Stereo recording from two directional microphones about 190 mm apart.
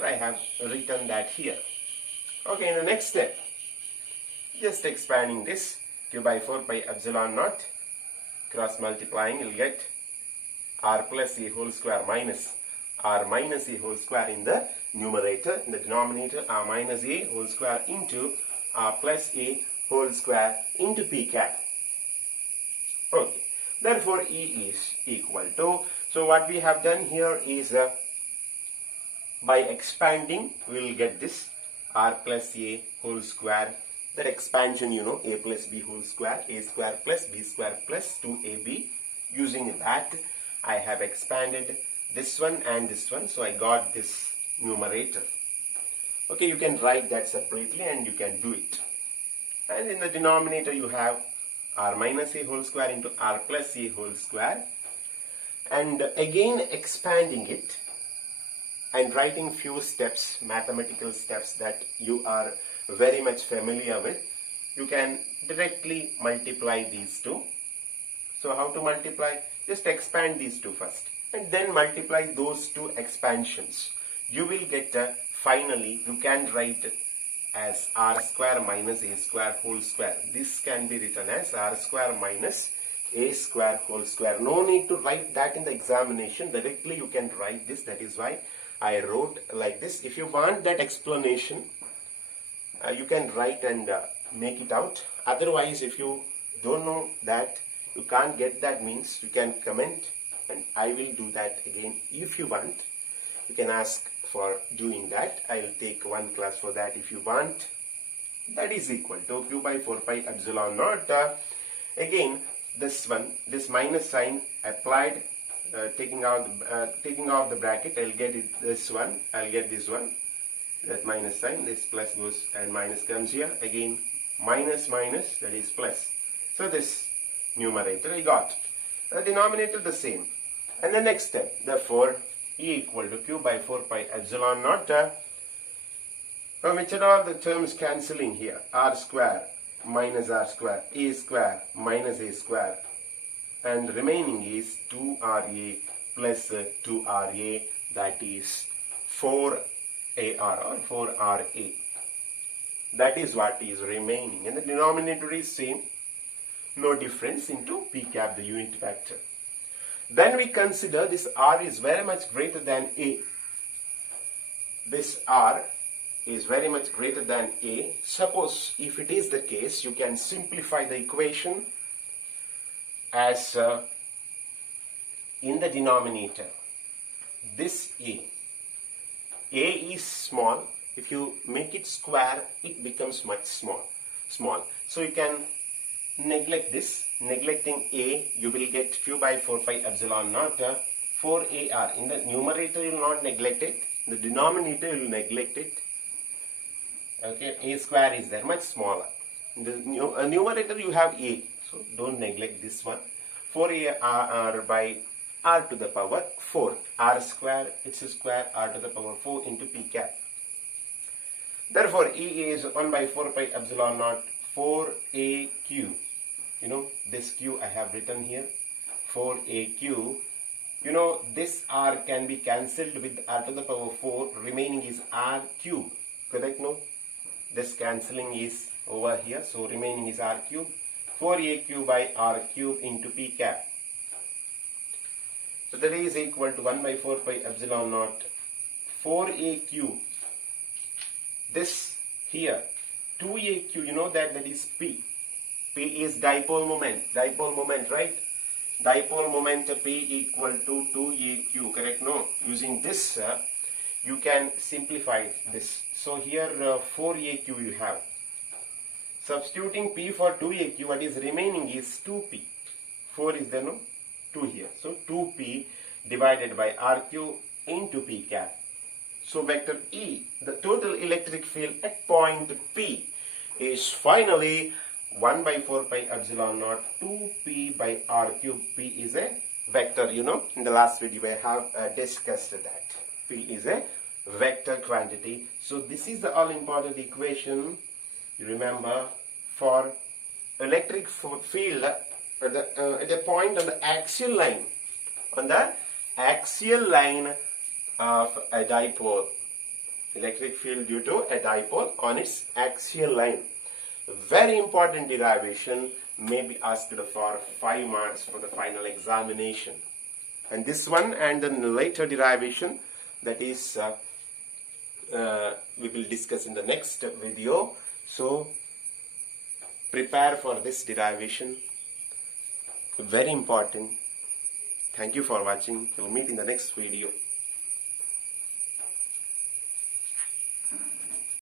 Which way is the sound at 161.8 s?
Centre (ahead or behind).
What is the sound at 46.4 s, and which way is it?
Speech, 25° left (ahead or behind).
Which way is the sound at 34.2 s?
15° left (ahead or behind).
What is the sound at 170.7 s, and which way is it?
Speech, centre (ahead or behind).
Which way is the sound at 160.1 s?
15° left (ahead or behind).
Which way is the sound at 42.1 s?
Centre (ahead or behind).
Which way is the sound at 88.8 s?
5° left (ahead or behind).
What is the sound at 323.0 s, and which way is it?
Speech, 25° left (ahead or behind).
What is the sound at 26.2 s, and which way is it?
Speech, 5° left (ahead or behind).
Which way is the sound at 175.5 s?
10° right (ahead or behind).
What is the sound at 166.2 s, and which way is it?
Speech, 25° left (ahead or behind).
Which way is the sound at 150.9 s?
15° right (ahead or behind).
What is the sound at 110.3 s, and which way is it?
Speech, 10° left (ahead or behind).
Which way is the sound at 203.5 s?
10° right (ahead or behind).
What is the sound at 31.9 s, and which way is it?
Speech, centre (ahead or behind).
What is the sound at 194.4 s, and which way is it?
A man's voice, 10° left (ahead or behind).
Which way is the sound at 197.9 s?
10° right (ahead or behind).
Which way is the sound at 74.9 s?
10° left (ahead or behind).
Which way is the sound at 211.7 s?
5° right (ahead or behind).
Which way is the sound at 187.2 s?
5° right (ahead or behind).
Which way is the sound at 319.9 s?
5° right (ahead or behind).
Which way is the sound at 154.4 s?
5° right (ahead or behind).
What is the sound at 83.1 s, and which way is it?
Speech, 20° left (ahead or behind).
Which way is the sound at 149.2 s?
Centre (ahead or behind).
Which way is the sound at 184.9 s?
Centre (ahead or behind).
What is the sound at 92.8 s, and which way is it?
Speech, 15° left (ahead or behind).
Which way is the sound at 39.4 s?
15° left (ahead or behind).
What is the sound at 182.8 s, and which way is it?
Speech, 25° left (ahead or behind).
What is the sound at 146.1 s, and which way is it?
Speech, centre (ahead or behind).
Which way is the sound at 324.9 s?
5° left (ahead or behind).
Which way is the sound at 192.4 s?
15° right (ahead or behind).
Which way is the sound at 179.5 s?
Centre (ahead or behind).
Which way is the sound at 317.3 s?
15° left (ahead or behind).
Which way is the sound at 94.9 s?
25° left (ahead or behind).